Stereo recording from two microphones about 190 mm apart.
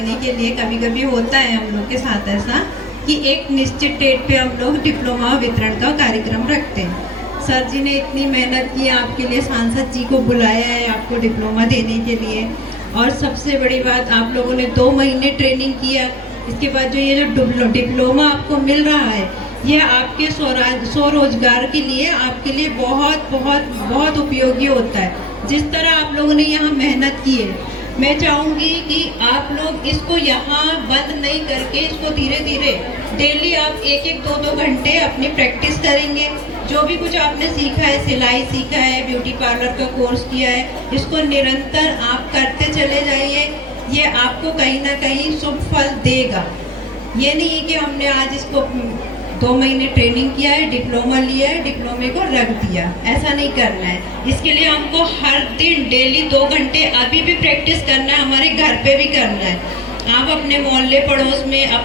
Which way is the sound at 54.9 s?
60° right (ahead or behind).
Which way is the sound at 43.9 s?
55° right (ahead or behind).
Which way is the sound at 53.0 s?
50° right (ahead or behind).